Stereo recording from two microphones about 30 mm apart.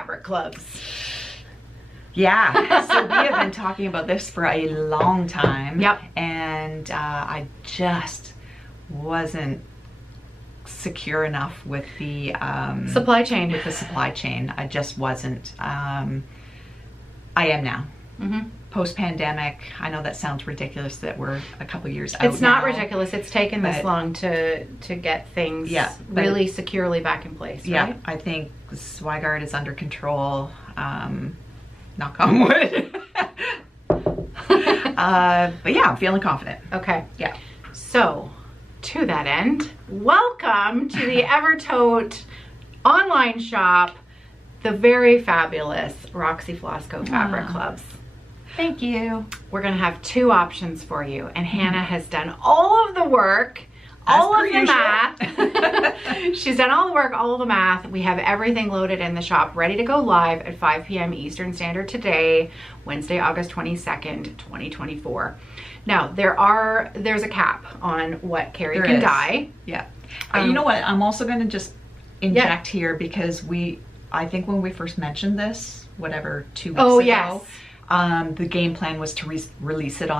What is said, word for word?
fabric gloves. Yeah, so we have been talking about this for a long time. Yep. And uh, I just wasn't secure enough with the um, supply chain. With the supply chain, I just wasn't. Um, I am now. Mm-hmm. Post-pandemic, I know that sounds ridiculous that we're a couple years out. It's not now, ridiculous. It's taken this long to to get things yeah, really it, securely back in place. Yeah, right? I think Zweigart is under control. Um, knock on wood. uh, but yeah, I'm feeling confident. Okay. Yeah. So, to that end, welcome to the Evertote online shop, the very fabulous Roxy Flasco Fabric oh. Clubs. Thank you. We're gonna have two options for you, and mm-hmm. Hannah has done all of the work, As all of the usual. math. She's done all the work, all of the math. We have everything loaded in the shop, ready to go live at five p m Eastern Standard today, Wednesday, August twenty-second, twenty twenty-four. Now, there are, there's a cap on what Carrie there can is. dye. Yeah. Um, uh, you know what, I'm also gonna just inject yeah. here, because we, I think when we first mentioned this, whatever, two weeks oh, ago, yes. Um, the game plan was to re release it on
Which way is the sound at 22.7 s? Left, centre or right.
Centre.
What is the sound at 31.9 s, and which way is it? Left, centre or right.
Snicker, centre.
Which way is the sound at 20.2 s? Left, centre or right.
Centre.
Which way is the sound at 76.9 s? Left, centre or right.
Centre.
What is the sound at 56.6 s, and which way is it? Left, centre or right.
A woman's voice, centre.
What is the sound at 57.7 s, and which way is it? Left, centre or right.
Speech, centre.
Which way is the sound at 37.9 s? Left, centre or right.
Centre.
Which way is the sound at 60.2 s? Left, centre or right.
Centre.